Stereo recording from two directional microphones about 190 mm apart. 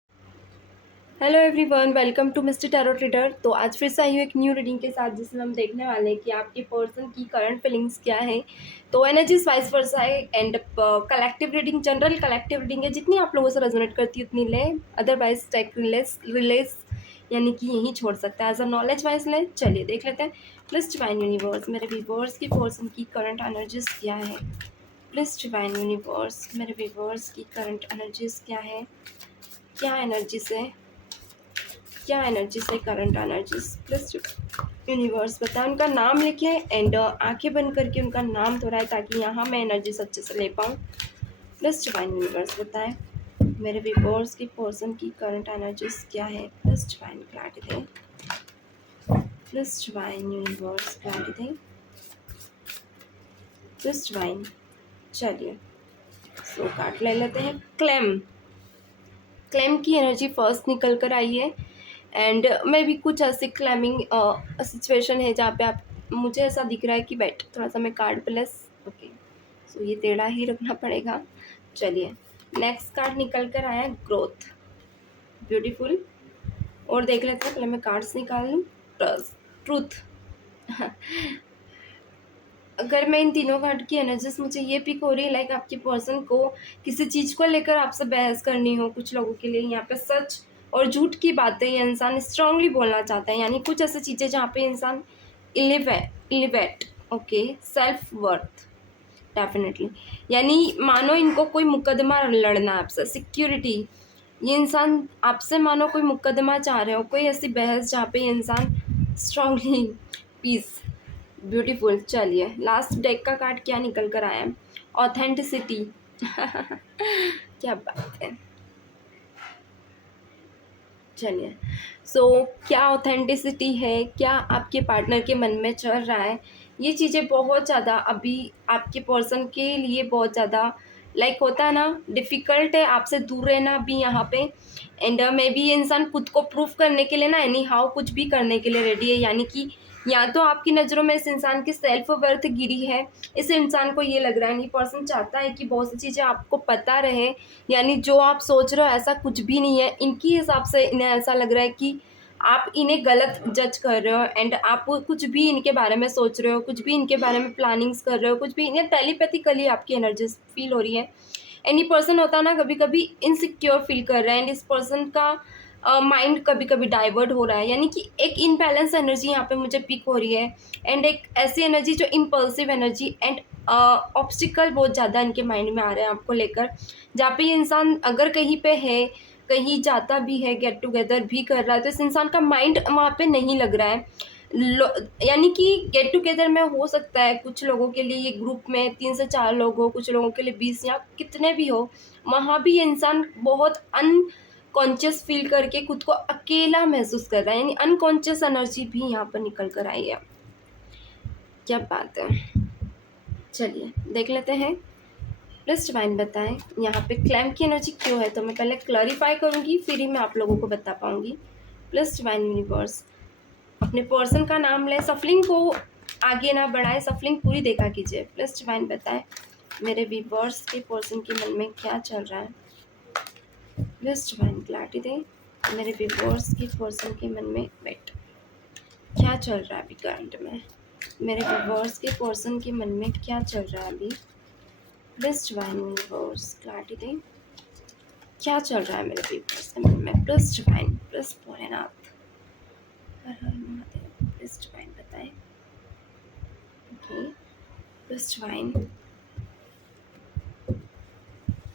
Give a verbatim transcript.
Hello everyone, welcome to mister tarot reader. तो आज फिर से आई हूँ एक न्यू रीडिंग के साथ, जिसमें हम देखने वाले हैं कि आपके पर्सन की करंट फीलिंग्स क्या है। तो एनर्जीज वाइस वर्सा है and collective reading, general collective reading है। जितनी आप लोगों से रेजोनेट करती है उतनी लें, अदरवाइज टेक रिलेस रिलेस यानी कि यहीं छोड़ सकता है। एज अ नॉलेज वाइज लें। चलिए देख लेते हैं। प्लीज डिवाइन यूनिवर्स, मेरे व्यूअर्स की पर्सन की करंट एनर्जीज क्या है। प्लीज डिवाइन यूनिवर्स, मेरे व्यूअर्स की करंट एनर्जीज क्या है। क्या एनर्जी से क्या एनर्जी से करंट एनर्जीज। प्लस यूनिवर्स बताएं। उनका नाम लिखे एंड आंखें बंद करके उनका नाम दोहराए ताकि यहाँ मैं एनर्जीज अच्छे से ले पाऊँ। प्लस डिवाइन यूनिवर्स बताएं मेरे व्यूअर्स की पर्सन की करंट एनर्जीज क्या है। प्लस डिवाइन क्लैरिटी दें। प्लस डिवाइन यूनिवर्स क्लैरिटी दें। Plus divine. चलिए सो कार्ड ले लेते हैं। क्लेम क्लेम की एनर्जी फर्स्ट निकल कर आई है एंड मे भी कुछ ऐसी क्लेमिंग सिचुएशन है जहाँ पे आप, मुझे ऐसा दिख रहा है कि बैठ थोड़ा सा मैं कार्ड प्लस ओके सो ये टेढ़ा ही रखना पड़ेगा। चलिए नेक्स्ट कार्ड निकल कर आया ग्रोथ, ब्यूटीफुल। और देख लेते हैं, पहले मैं कार्ड्स निकाल लूँ। ट्रूथ अगर मैं इन तीनों कार्ड की एनर्जीज मुझे ये पिक हो रही है लाइक आपके पर्सन को किसी चीज़ को लेकर आपसे बहस करनी हो। कुछ लोगों के लिए यहाँ पे सच और झूठ की बातें ये इंसान स्ट्रांगली बोलना चाहता है, यानी कुछ ऐसी चीज़ें जहाँ पे इंसान elevate elevate okay self worth definitely, यानी मानो इनको कोई मुकदमा लड़ना है आपसे, सिक्योरिटी। ये इंसान आपसे मानो कोई मुकदमा चाह रहे हो, कोई ऐसी बहस जहाँ पे ये इंसान स्ट्रांगली पीस, ब्यूटीफुल। चलिए लास्ट डेक का कार्ड क्या निकल कर आया है। ऑथेंटिसिटी क्या बात है। चलिए सो so, क्या ऑथेंटिसिटी है, क्या आपके पार्टनर के मन में चल रहा है, ये चीज़ें बहुत ज़्यादा अभी आपके पर्सन के लिए बहुत ज़्यादा लाइक होता है ना, डिफ़िकल्ट है आपसे दूर रहना भी यहाँ पे। एंड मे बी ये इंसान खुद को प्रूफ करने के लिए ना एनी हाउ कुछ भी करने के लिए रेडी है, यानी कि या तो आपकी नज़रों में इस इंसान की सेल्फ वर्थ गिरी है। इस इंसान को ये लग रहा है, नहीं पर्सन चाहता है कि बहुत सी चीज़ें आपको पता रहे, यानी जो आप सोच रहे हो ऐसा कुछ भी नहीं है। इनकी हिसाब से इन्हें ऐसा लग रहा है कि आप इन्हें गलत जज कर रहे हो एंड आप कुछ भी इनके बारे में सोच रहे हो, कुछ भी इनके बारे में प्लानिंग्स कर रहे हो, कुछ भी इन्हें टेलीपैथिकली आपकी एनर्जी फील हो रही है। एनी पर्सन होता है ना कभी कभी इनसिक्योर फील कर रहा है एंड इस पर्सन का माइंड uh, कभी कभी डाइवर्ट हो रहा है, यानी कि एक इनबैलेंस एनर्जी यहाँ पे मुझे पिक हो रही है एंड एक ऐसी एनर्जी जो इम्पल्सिव एनर्जी एंड ऑब्स्टिकल बहुत ज़्यादा इनके माइंड में आ रहे हैं आपको लेकर, जहाँ पे ये इंसान अगर कहीं पे है, कहीं जाता भी है, गेट टुगेदर भी कर रहा है, तो इस इंसान का माइंड वहाँ पे नहीं लग रहा है। यानी कि गेट टुगेदर में हो सकता है कुछ लोगों के लिए ये ग्रुप में तीन से चार लोग हो, कुछ लोगों के लिए बीस या कितने भी हो, वहाँ भी ये इंसान बहुत अन कॉन्शियस फील करके खुद को अकेला महसूस कर रहा है, यानी अनकॉन्शियस एनर्जी भी यहाँ पर निकल कर आई है। क्या बात है। चलिए देख लेते हैं। प्लीज डिवाइन बताएं यहाँ पे क्लेम की एनर्जी क्यों है। तो मैं पहले क्लैरिफाई करूँगी फिर ही मैं आप लोगों को बता पाऊँगी। प्लीज डिवाइन यूनिवर्स अपने पर्सन का नाम लें, सफलिंग को आगे ना बढ़ाए, सफलिंग पूरी देखा कीजिए। प्लीज डिवाइन बताएं मेरे व्यूअर्स के पर्सन के मन में क्या चल रहा है। प्लीज डिवाइन क्लैरिटी दें मेरे व्यूअर्स की पर्सन के मन में वेट क्या चल रहा है अभी करंट में। मेरे व्यूअर्स के पर्सन के मन में क्या चल रहा है अभी। प्लीज डिवाइन यूनिवर्स क्लैरिटी दें क्या चल रहा है मेरे व्यूअर्स के मन में। Please divine please Bholenath her her Mahadev. Please divine बताएं। Okay please divine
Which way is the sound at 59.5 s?
35° left (ahead or behind).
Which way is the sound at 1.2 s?
35° left (ahead or behind).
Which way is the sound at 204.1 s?
25° left (ahead or behind).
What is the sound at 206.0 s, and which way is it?
Speech, 35° left (ahead or behind).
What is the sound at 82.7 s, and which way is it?
A woman's voice, 35° left (ahead or behind).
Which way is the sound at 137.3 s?
35° left (ahead or behind).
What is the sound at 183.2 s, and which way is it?
Speech, 30° left (ahead or behind).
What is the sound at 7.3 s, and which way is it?
A woman's voice, 35° left (ahead or behind).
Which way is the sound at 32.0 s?
35° left (ahead or behind).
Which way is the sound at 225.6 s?
20° left (ahead or behind).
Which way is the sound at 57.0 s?
30° left (ahead or behind).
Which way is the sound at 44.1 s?
35° left (ahead or behind).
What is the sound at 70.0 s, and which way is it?
A woman's voice, 30° left (ahead or behind).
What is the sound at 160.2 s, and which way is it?
A woman's voice, 30° left (ahead or behind).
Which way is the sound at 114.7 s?
30° left (ahead or behind).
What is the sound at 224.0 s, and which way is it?
Speech, 35° left (ahead or behind).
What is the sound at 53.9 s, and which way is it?
A woman's voice, 35° left (ahead or behind).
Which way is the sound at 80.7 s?
35° left (ahead or behind).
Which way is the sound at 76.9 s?
35° left (ahead or behind).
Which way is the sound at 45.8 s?
35° left (ahead or behind).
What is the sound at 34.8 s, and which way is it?
Speech, 35° left (ahead or behind).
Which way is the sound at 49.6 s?
35° left (ahead or behind).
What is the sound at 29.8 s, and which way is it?
Speech, 35° left (ahead or behind).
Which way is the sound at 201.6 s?
25° left (ahead or behind).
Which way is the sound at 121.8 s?
35° left (ahead or behind).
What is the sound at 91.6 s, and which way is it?
A woman's voice, 35° left (ahead or behind).